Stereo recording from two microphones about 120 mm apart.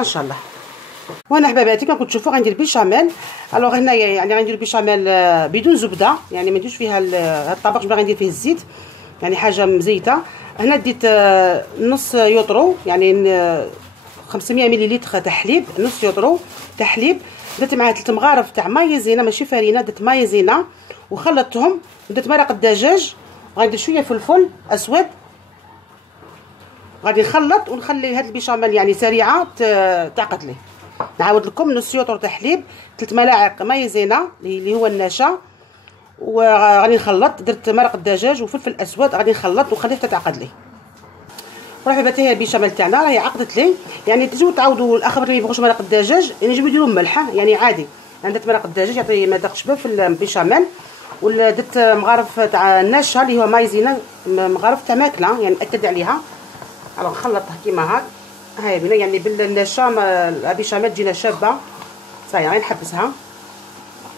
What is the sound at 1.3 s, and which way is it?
Speech, 45° left (ahead or behind).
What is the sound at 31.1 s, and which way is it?
A woman's voice, 35° left (ahead or behind).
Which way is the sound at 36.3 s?
50° left (ahead or behind).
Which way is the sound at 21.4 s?
45° left (ahead or behind).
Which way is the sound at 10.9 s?
40° left (ahead or behind).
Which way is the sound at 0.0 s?
25° left (ahead or behind).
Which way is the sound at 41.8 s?
40° left (ahead or behind).